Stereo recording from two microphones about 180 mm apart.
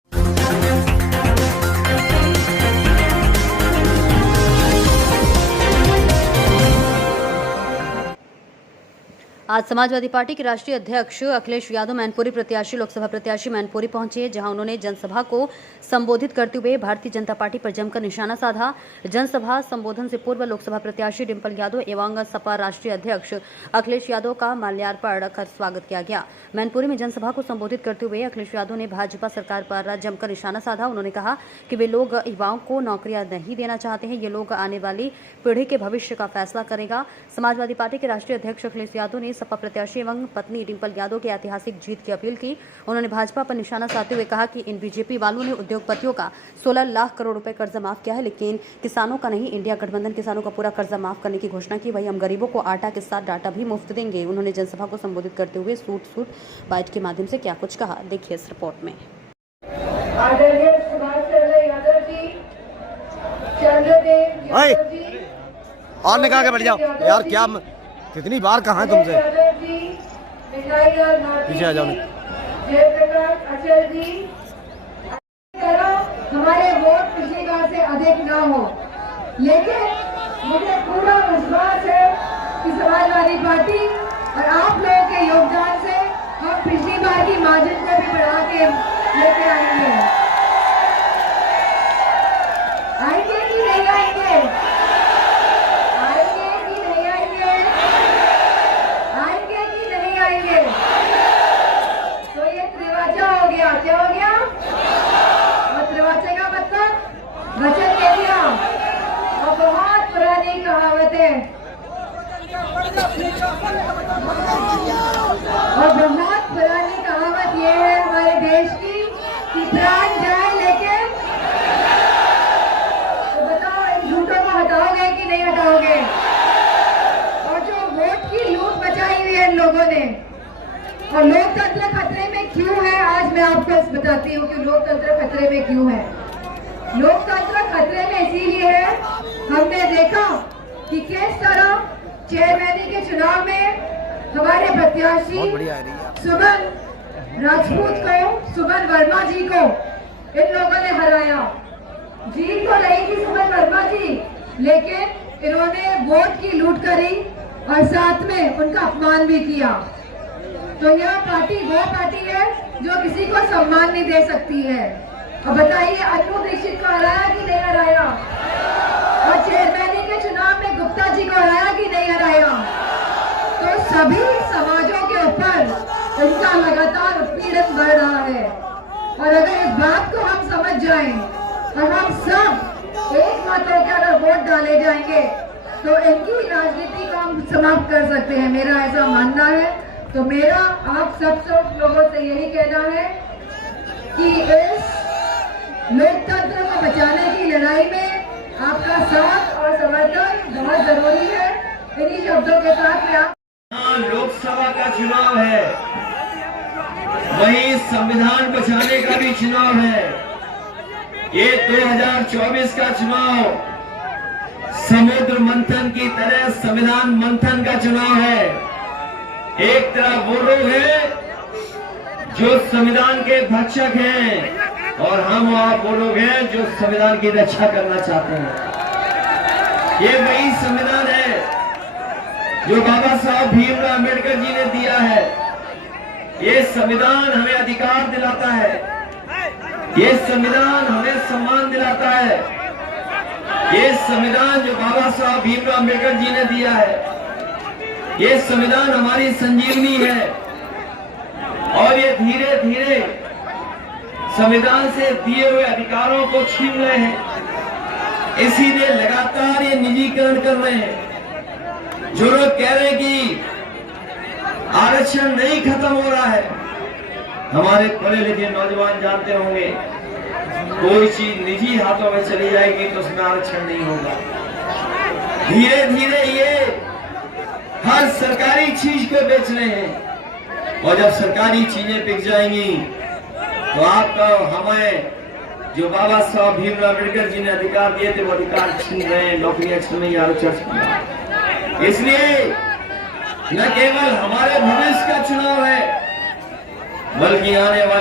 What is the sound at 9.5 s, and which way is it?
A woman's voice, centre (ahead or behind).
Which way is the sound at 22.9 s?
10° right (ahead or behind).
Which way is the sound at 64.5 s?
15° right (ahead or behind).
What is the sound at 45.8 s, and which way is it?
A woman's voice, 15° right (ahead or behind).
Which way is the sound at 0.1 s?
Centre (ahead or behind).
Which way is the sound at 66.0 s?
20° right (ahead or behind).